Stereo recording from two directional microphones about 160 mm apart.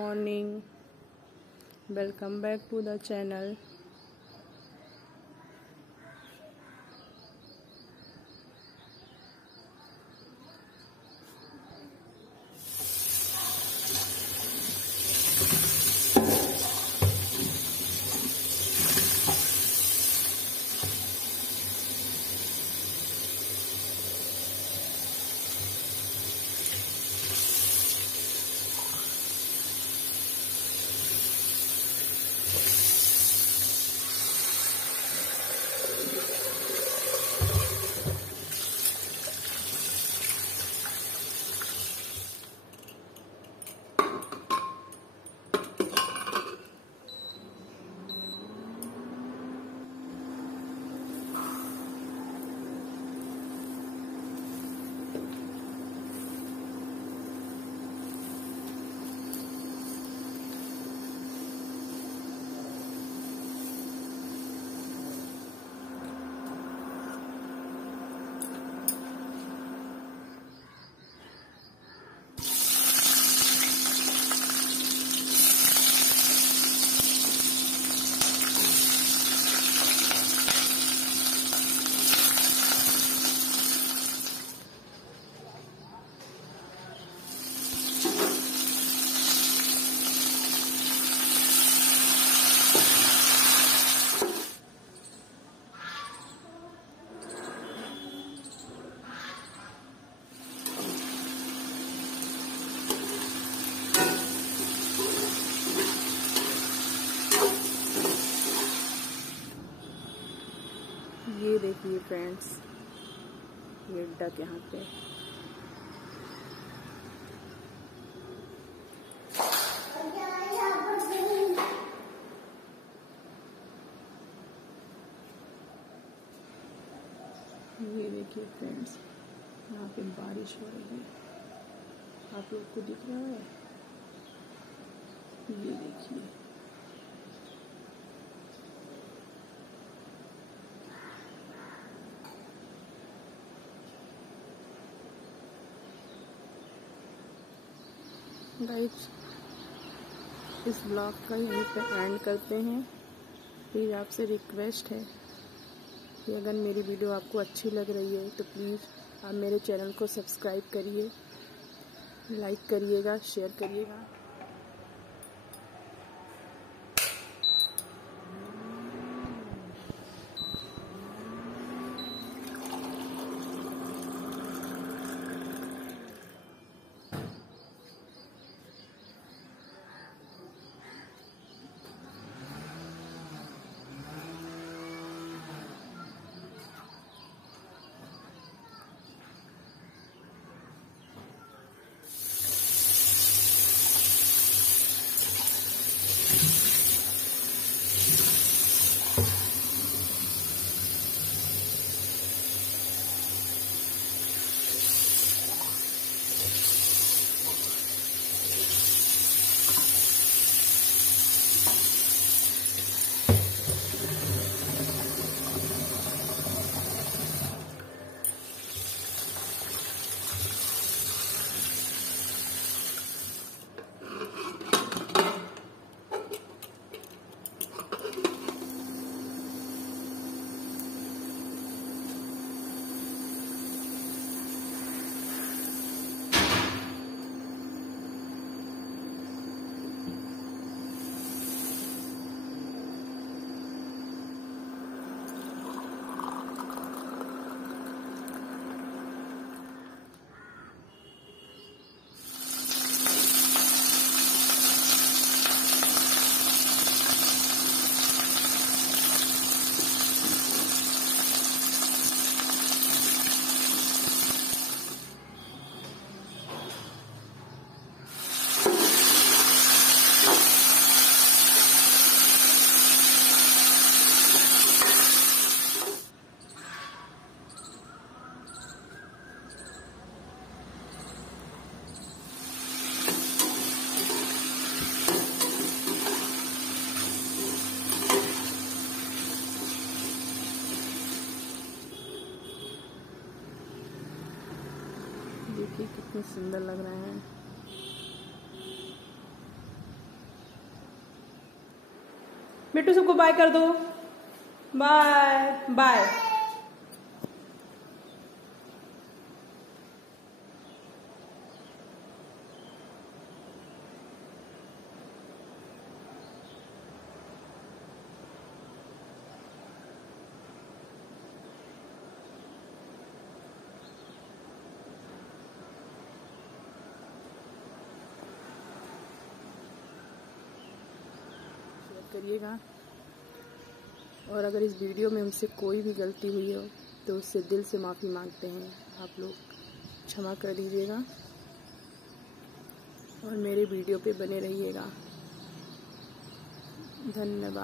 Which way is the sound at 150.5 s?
25° left (ahead or behind).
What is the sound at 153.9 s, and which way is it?
Speech, 25° left (ahead or behind).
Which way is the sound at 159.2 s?
25° left (ahead or behind).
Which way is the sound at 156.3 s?
25° left (ahead or behind).